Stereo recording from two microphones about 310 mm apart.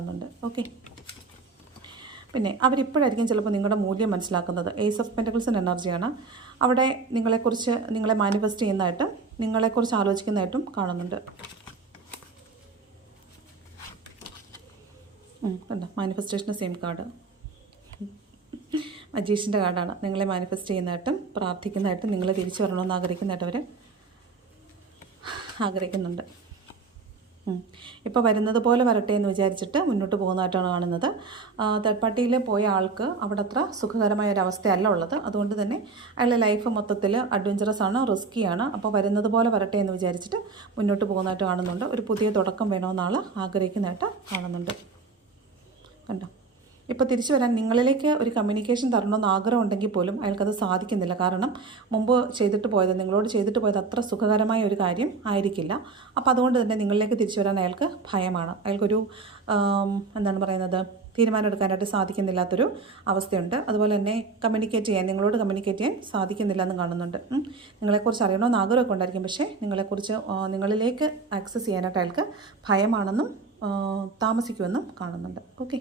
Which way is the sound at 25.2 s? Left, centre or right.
Centre.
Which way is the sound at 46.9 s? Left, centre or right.
Centre.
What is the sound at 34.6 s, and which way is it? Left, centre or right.
Speech, right.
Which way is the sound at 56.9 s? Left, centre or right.
Centre.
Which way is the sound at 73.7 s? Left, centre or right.
Centre.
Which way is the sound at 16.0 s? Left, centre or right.
Centre.